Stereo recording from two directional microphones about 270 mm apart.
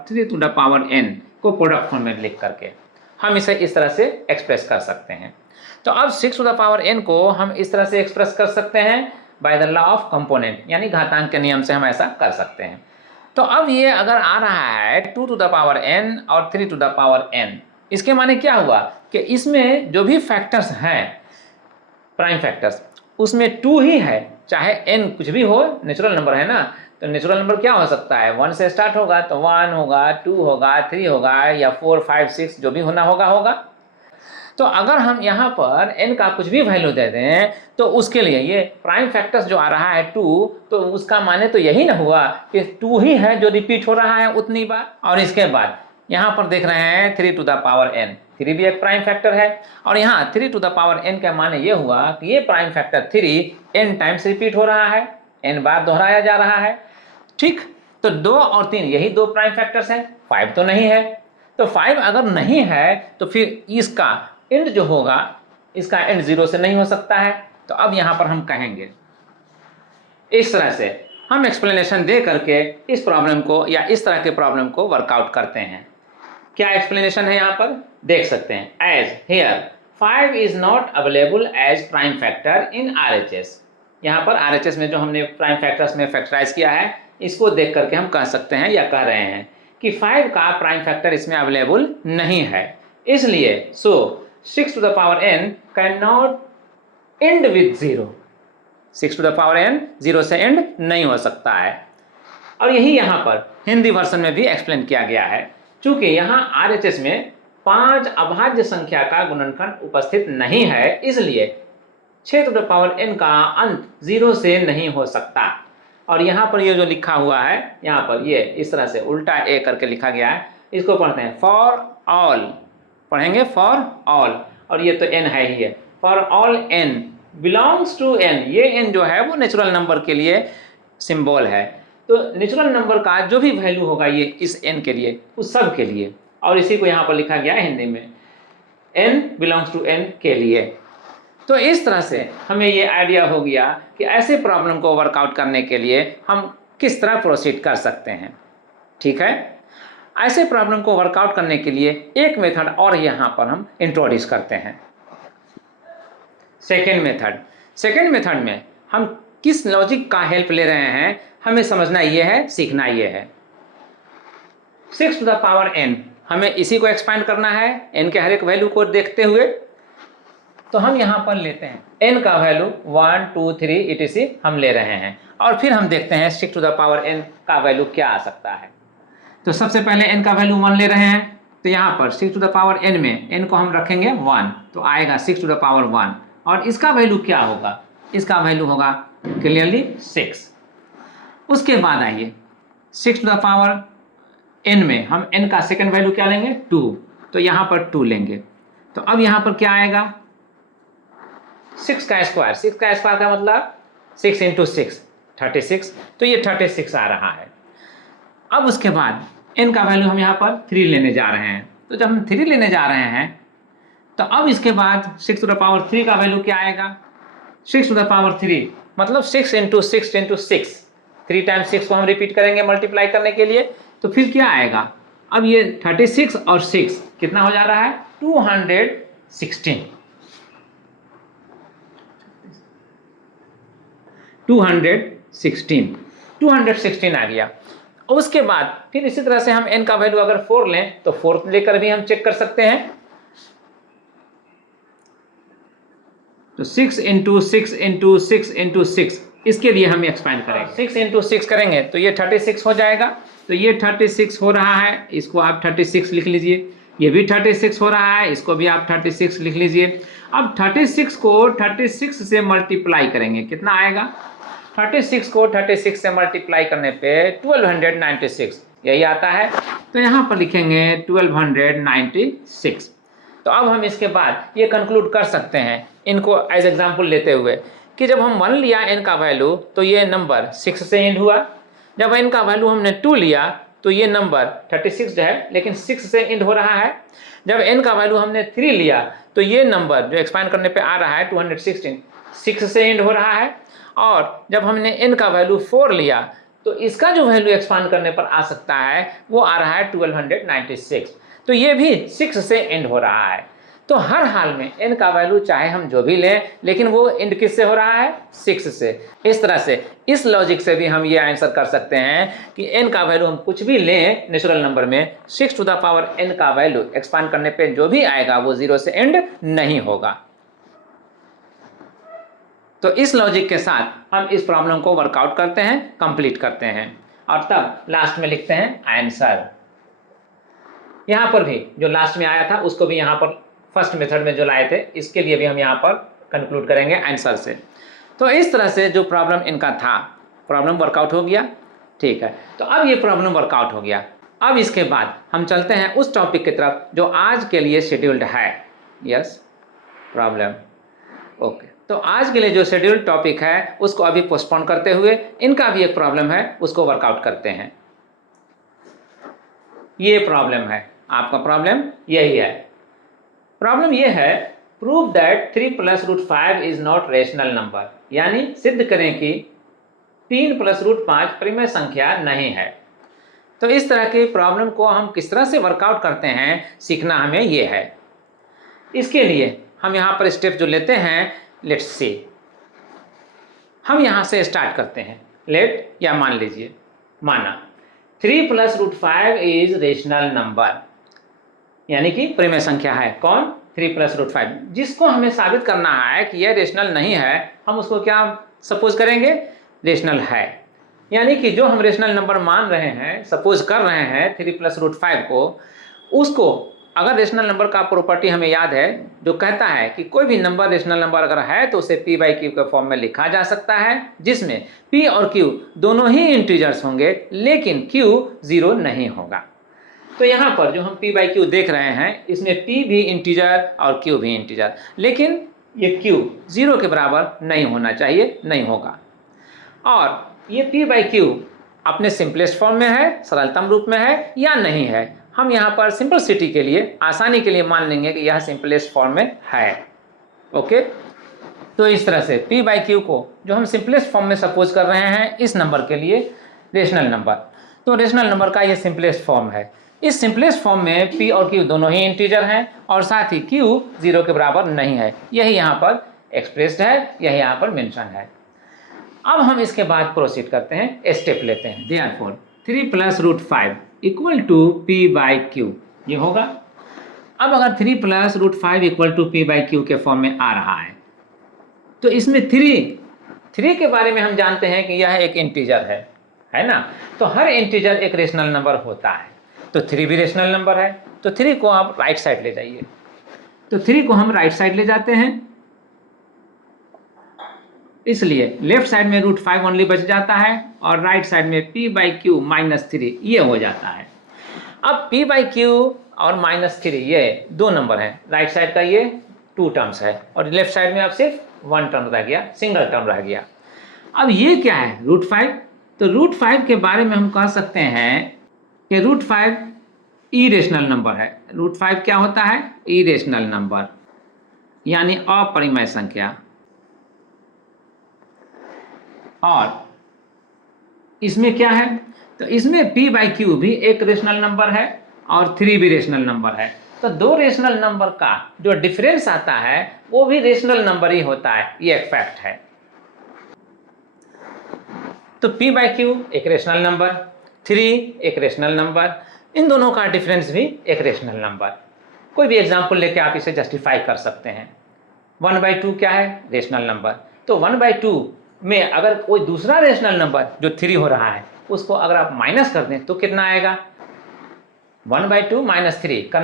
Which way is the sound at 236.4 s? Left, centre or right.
Right.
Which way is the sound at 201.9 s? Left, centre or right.
Right.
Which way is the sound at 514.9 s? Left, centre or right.
Right.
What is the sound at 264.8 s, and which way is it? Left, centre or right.
Speech, right.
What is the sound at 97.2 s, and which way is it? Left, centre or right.
Speech, right.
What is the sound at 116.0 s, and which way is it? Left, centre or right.
Speech, right.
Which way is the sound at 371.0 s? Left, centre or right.
Right.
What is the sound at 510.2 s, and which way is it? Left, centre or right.
Speech, right.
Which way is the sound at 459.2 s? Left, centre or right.
Right.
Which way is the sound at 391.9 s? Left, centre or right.
Right.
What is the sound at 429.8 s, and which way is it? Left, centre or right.
Speech, right.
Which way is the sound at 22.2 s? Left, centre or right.
Right.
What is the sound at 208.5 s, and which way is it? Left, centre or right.
A woman's voice, right.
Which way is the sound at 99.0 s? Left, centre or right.
Right.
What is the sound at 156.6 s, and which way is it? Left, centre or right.
A woman's voice, right.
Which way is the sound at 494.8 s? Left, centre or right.
Right.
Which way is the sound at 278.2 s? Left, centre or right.
Right.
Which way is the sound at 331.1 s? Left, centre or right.
Right.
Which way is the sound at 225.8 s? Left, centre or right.
Right.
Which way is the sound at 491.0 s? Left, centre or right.
Right.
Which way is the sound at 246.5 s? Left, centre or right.
Right.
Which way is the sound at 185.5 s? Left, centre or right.
Right.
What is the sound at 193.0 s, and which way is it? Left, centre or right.
Speech, right.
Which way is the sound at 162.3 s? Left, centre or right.
Right.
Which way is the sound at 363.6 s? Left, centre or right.
Right.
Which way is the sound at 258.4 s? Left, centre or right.
Right.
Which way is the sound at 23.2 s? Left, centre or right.
Right.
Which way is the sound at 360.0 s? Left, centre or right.
Right.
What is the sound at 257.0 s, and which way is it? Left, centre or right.
Speech, right.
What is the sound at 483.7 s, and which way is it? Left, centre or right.
Speech, right.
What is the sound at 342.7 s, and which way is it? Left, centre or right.
Speech, right.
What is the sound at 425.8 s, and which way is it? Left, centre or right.
Speech, right.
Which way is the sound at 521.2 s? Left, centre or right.
Right.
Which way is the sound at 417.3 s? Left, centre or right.
Right.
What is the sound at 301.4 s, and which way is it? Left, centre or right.
A woman's voice, right.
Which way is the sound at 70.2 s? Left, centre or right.
Right.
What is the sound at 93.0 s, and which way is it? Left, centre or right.
Speech, right.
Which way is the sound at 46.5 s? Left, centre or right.
Right.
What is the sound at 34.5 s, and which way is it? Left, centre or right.
Speech, right.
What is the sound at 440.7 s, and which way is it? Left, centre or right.
Speech, right.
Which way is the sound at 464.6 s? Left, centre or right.
Right.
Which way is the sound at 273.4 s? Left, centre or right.
Right.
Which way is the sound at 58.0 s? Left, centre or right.
Right.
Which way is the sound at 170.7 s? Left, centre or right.
Right.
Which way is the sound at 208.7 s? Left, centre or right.
Right.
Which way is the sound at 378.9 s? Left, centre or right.
Right.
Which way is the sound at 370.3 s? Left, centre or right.
Right.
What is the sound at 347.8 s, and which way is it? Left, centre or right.
Speech, right.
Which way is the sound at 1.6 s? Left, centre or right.
Right.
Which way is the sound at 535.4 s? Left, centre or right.
Right.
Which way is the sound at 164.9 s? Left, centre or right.
Right.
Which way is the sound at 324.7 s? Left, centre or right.
Right.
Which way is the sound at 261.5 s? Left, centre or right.
Right.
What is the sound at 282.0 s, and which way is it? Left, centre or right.
Speech, right.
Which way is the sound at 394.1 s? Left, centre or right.
Right.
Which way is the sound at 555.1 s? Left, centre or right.
Right.